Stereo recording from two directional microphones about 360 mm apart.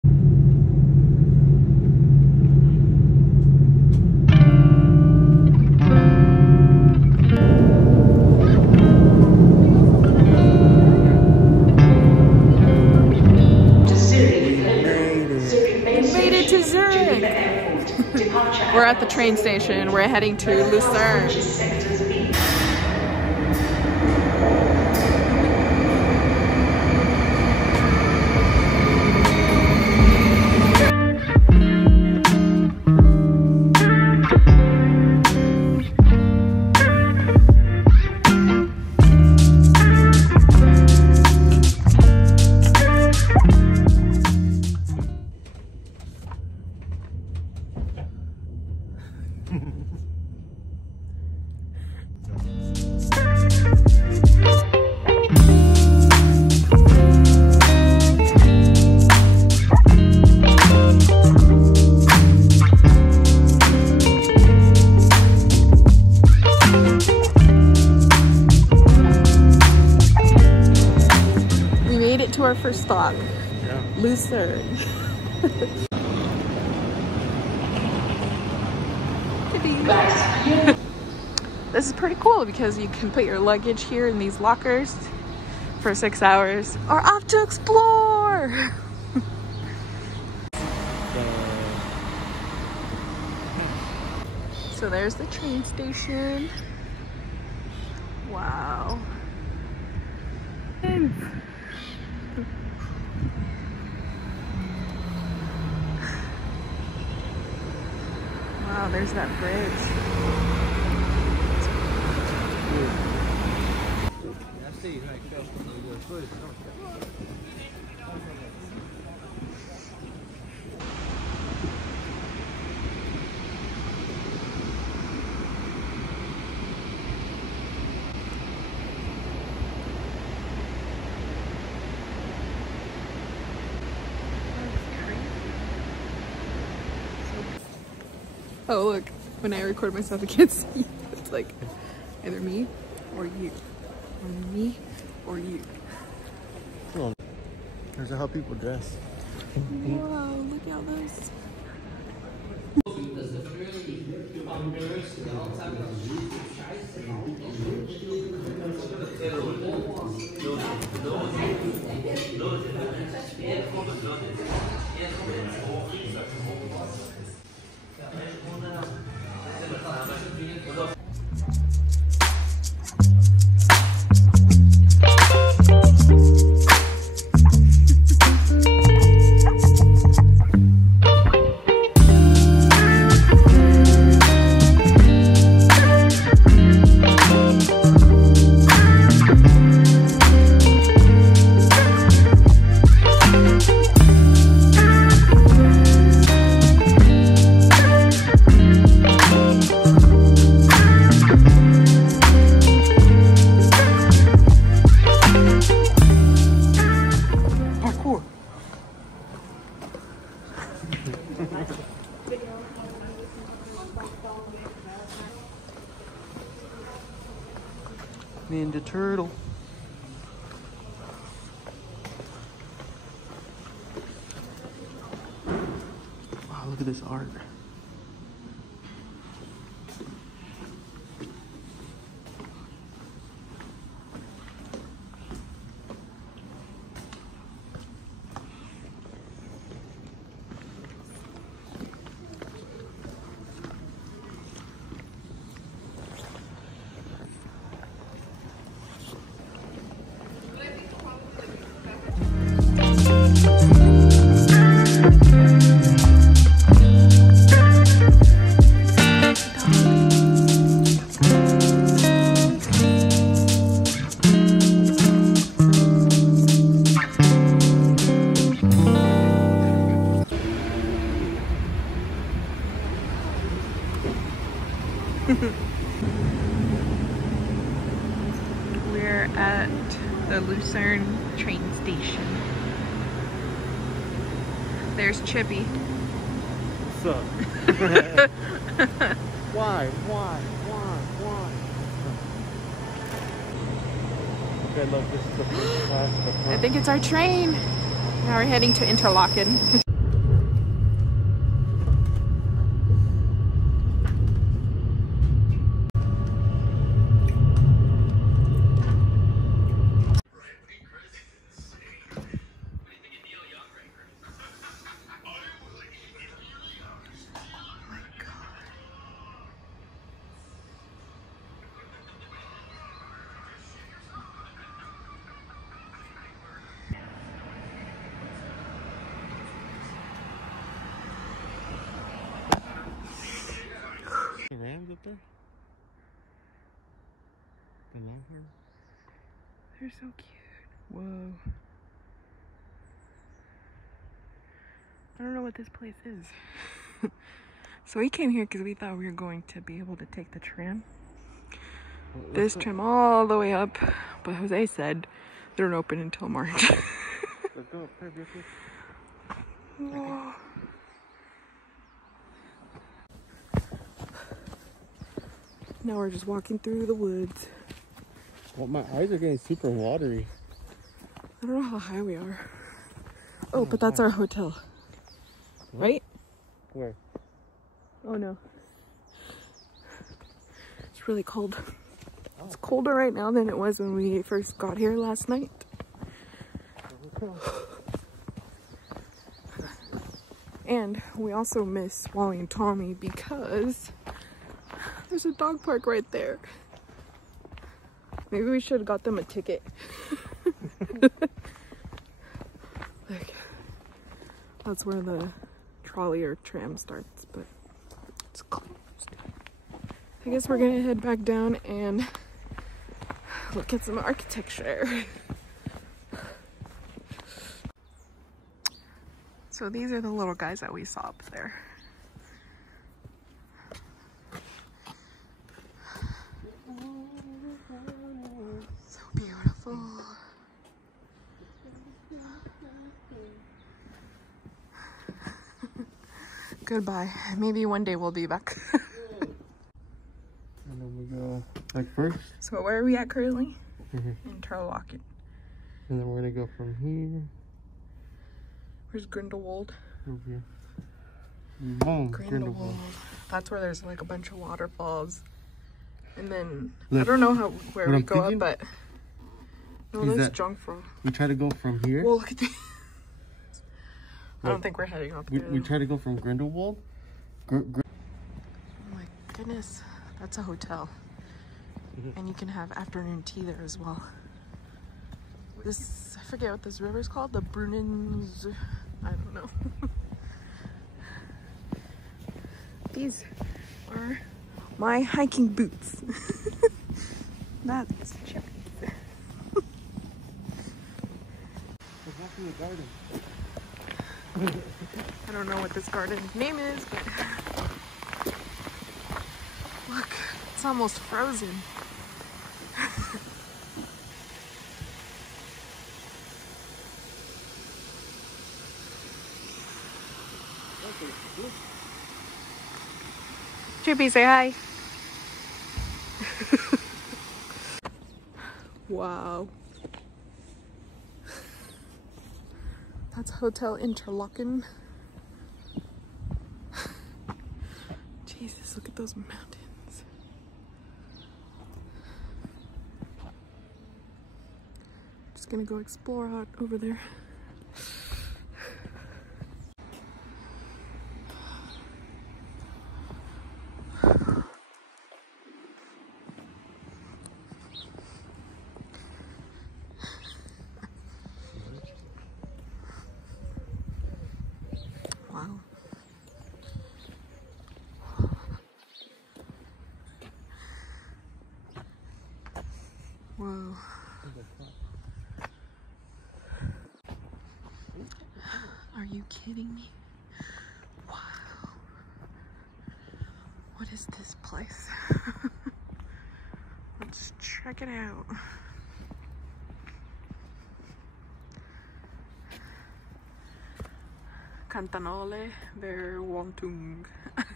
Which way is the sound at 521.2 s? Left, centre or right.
Centre.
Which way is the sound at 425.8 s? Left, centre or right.
Centre.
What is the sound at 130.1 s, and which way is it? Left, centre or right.
Pink noise, centre.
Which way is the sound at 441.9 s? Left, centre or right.
Right.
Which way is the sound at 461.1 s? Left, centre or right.
Right.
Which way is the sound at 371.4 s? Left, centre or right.
Centre.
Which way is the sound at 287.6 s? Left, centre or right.
Centre.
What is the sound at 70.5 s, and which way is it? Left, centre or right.
Music, centre.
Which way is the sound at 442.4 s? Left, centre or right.
Centre.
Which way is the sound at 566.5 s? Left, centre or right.
Centre.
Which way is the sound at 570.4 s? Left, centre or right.
Centre.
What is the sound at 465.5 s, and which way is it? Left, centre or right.
Speech, right.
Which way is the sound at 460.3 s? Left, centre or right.
Centre.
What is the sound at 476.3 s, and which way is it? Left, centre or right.
Speech, centre.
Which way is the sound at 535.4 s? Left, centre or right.
Centre.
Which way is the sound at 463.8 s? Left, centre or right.
Centre.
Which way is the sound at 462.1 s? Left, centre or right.
Centre.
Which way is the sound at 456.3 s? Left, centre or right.
Centre.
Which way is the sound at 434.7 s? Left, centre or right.
Centre.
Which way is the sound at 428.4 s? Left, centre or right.
Centre.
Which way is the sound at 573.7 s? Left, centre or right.
Centre.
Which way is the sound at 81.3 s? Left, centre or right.
Centre.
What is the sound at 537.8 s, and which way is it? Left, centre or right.
Snort, centre.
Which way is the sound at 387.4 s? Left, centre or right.
Centre.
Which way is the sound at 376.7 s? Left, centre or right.
Centre.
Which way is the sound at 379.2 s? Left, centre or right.
Centre.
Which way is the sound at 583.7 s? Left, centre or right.
Centre.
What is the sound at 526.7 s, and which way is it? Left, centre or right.
Gasp, centre.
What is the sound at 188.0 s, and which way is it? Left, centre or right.
Music, centre.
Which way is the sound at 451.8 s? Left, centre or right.
Right.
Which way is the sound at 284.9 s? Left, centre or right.
Centre.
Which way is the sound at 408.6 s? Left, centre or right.
Centre.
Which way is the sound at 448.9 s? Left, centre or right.
Centre.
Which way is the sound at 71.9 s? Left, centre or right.
Centre.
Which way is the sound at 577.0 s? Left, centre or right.
Centre.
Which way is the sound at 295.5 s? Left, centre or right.
Centre.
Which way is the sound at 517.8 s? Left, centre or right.
Centre.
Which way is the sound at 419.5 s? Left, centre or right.
Centre.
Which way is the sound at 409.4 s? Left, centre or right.
Centre.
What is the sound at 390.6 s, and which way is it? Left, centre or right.
A woman's voice, centre.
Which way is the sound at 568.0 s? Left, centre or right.
Centre.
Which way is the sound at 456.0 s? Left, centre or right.
Right.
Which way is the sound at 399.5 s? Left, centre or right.
Centre.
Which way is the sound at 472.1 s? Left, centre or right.
Centre.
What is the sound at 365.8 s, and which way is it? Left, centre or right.
Speech, centre.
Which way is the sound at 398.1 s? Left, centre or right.
Centre.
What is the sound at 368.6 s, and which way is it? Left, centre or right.
Speech, right.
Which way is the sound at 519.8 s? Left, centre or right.
Right.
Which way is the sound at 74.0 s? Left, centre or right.
Centre.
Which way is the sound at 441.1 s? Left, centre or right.
Centre.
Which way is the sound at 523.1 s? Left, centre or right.
Centre.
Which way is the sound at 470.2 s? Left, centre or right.
Centre.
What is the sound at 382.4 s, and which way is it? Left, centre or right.
Speech, centre.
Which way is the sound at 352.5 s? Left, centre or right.
Centre.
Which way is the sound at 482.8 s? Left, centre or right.
Centre.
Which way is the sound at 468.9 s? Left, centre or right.
Centre.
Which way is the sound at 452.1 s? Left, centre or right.
Centre.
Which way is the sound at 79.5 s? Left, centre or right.
Centre.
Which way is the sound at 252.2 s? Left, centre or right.
Centre.